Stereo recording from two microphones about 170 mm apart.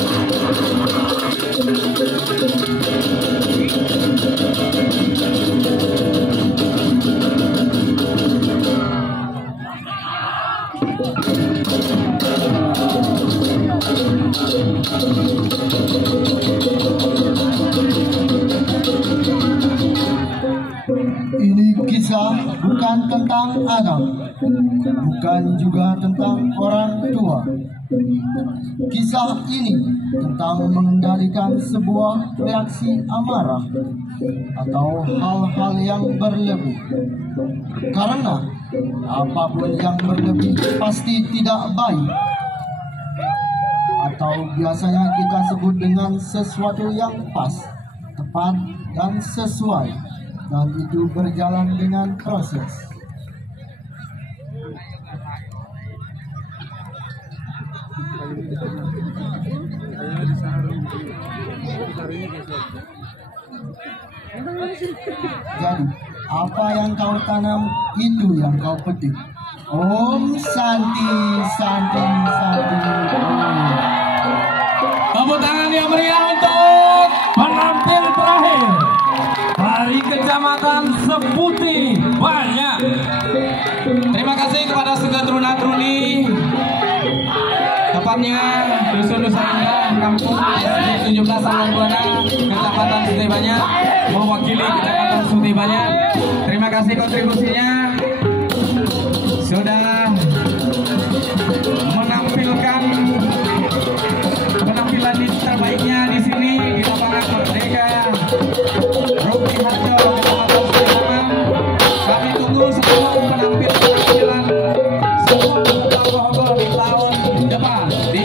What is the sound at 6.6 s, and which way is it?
Music, 20° left (ahead or behind).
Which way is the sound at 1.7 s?
15° left (ahead or behind).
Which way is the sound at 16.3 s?
30° left (ahead or behind).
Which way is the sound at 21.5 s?
60° right (ahead or behind).